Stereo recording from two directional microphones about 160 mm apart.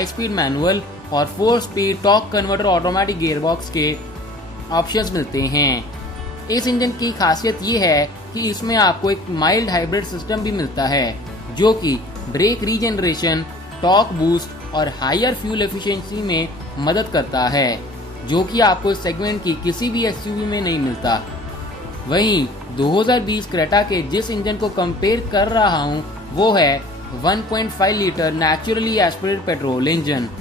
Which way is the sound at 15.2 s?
25° left (ahead or behind).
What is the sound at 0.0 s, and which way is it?
Speech, 25° left (ahead or behind).